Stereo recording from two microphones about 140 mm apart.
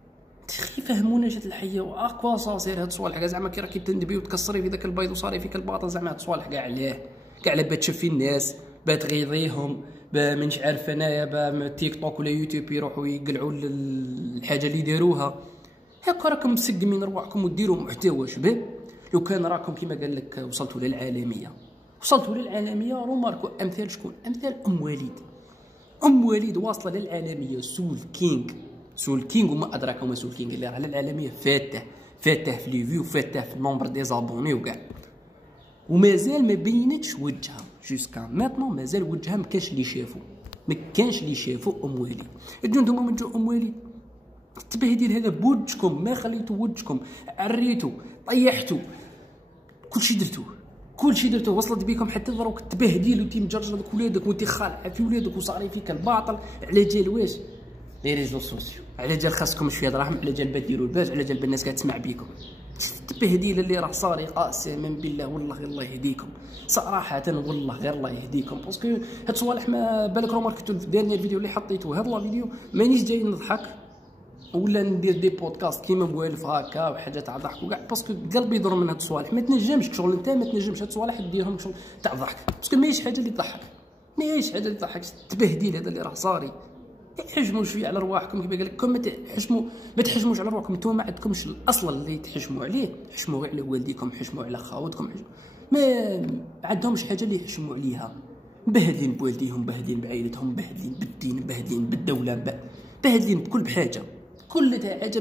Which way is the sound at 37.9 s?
10° right (ahead or behind).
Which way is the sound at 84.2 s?
20° right (ahead or behind).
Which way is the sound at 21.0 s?
25° right (ahead or behind).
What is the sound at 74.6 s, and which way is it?
Speech, 20° right (ahead or behind).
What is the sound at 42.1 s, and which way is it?
A man's voice, 20° right (ahead or behind).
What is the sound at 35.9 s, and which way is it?
A man's voice, 25° right (ahead or behind).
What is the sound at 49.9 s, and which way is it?
A man's voice, 20° right (ahead or behind).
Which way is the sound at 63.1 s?
20° right (ahead or behind).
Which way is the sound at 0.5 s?
20° right (ahead or behind).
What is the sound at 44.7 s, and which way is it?
A man's voice, 20° right (ahead or behind).